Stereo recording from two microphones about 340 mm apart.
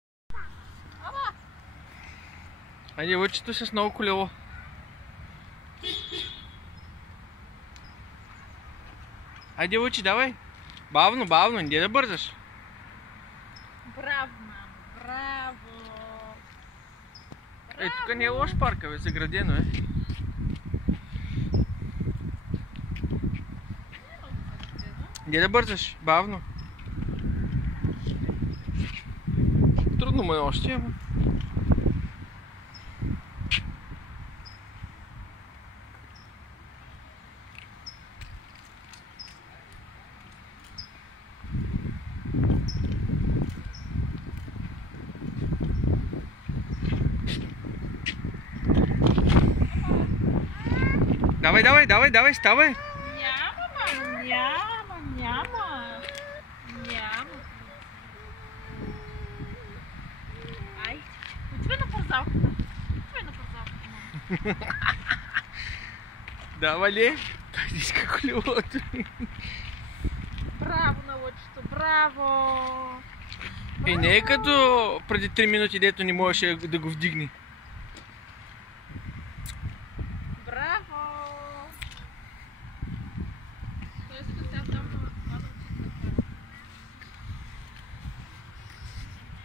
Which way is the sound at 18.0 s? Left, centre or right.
Centre.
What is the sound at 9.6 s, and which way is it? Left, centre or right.
Speech, centre.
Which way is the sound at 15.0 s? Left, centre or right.
Centre.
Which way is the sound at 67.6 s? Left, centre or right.
Centre.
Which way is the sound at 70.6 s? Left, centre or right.
Right.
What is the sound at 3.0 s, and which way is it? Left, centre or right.
Speech, centre.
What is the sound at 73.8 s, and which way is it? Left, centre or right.
Speech, centre.